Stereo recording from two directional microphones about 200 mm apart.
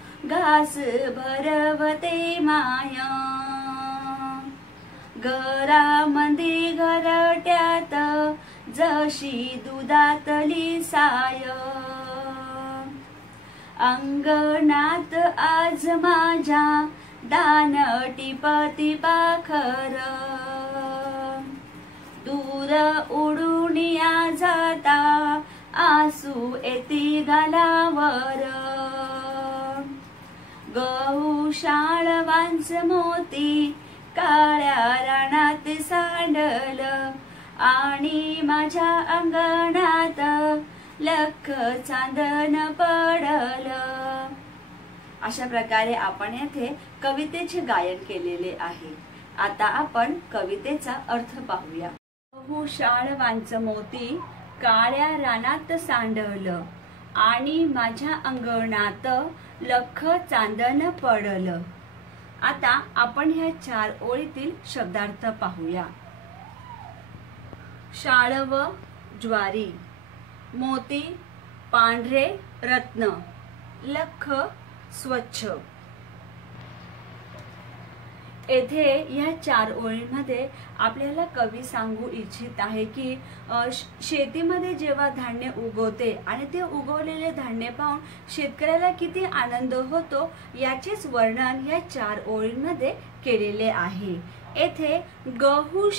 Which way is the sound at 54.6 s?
45° right (ahead or behind).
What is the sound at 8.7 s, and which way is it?
Female singing, 5° right (ahead or behind).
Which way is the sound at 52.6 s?
50° right (ahead or behind).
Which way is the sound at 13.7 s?
5° right (ahead or behind).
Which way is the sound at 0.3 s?
Centre (ahead or behind).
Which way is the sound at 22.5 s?
5° right (ahead or behind).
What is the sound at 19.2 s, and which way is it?
Music, centre (ahead or behind).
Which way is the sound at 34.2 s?
5° right (ahead or behind).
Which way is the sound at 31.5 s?
5° right (ahead or behind).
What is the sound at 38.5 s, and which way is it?
Female singing, 5° right (ahead or behind).